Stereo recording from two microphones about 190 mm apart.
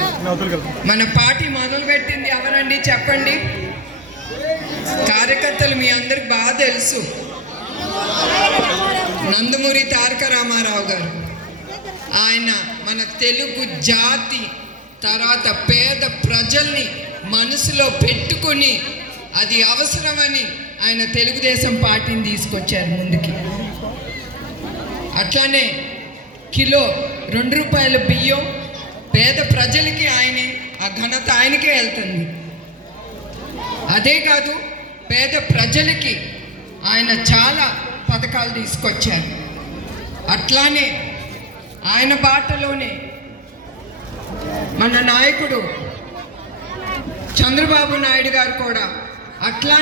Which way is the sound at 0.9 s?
45° right (ahead or behind).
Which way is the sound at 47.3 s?
50° right (ahead or behind).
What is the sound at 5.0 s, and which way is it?
Speech, 40° right (ahead or behind).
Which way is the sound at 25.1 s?
40° right (ahead or behind).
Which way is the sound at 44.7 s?
50° right (ahead or behind).